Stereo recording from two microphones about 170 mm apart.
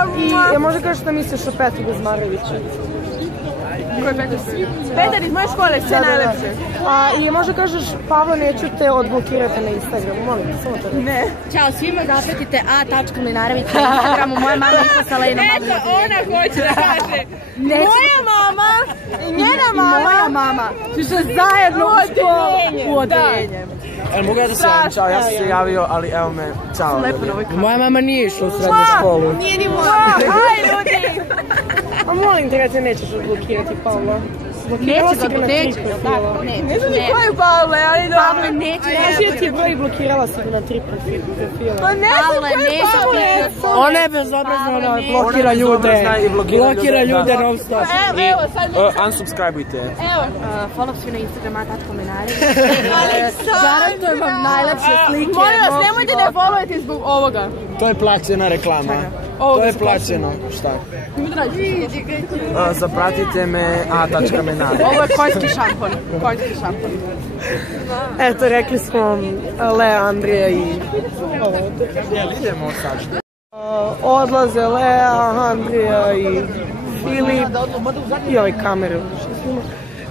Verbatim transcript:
I ja možda kažeš što misliš o Petru Guzmaroviću? Ko je Petar? Petar iz moje škole, sve najlepše. I možda kažeš, Pavlo, neću te odblokirati na Instagramu, molim, samo to. Ne. Ćao svima, zapratite a mlinarević na Instagramu, moja mama ispasala i na mamu. Eto, ona hoće da kaže, moja mama i njena mama. I moja mama. Ti što zajedno u školu u odeljenje. Evo, mogu ja da se javim, čao, ja sam se javio, ali evo me, čao. Moja mama nije išla u srednju školu. Nije ni moja. Haj, ljudi! A molim te, kada se nećeš odblokirati, Pavla. Neće ga neće, tako? Ne znam ni ko je Pavle, ali dobro. Pavle, neće. Kažio ti je broj, blokirala si na tri profila. Pa ne znam ko je Pavle. Ona je bezobrazna, ona blokira ljude. Blokira ljude non stop. Evo, sad... Unsubscribeujte. Evo. Follow svi na Instagram, a tačka mlinarević. Garantujem vam najlepše slike. Molim vas, nemojte da followujete zbog ovoga. To je plaćena reklama. To je plaćeno. Šta? Zapratite me, a tačka me nade. Ovo je konjski šampon. Konjski šampon. Eto, rekli smo Lea, Andrija i... Jel, idemo sad. Odlaze Lea, Andrija i Filip i ovaj kameru.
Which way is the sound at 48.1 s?
35° left (ahead or behind).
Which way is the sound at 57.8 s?
45° left (ahead or behind).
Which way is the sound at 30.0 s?
15° right (ahead or behind).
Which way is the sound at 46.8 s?
50° left (ahead or behind).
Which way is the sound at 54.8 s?
45° left (ahead or behind).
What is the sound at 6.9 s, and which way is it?
Speech, 25° right (ahead or behind).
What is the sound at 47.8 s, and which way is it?
Speech, 15° left (ahead or behind).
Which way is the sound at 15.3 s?
55° left (ahead or behind).